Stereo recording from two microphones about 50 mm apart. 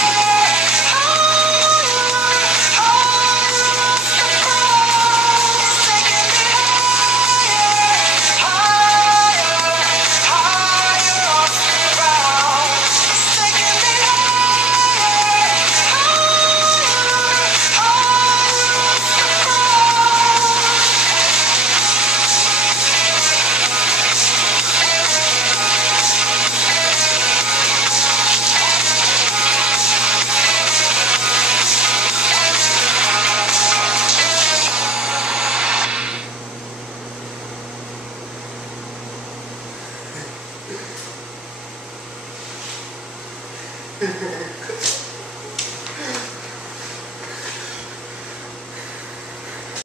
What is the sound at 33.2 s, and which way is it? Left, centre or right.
Music, centre.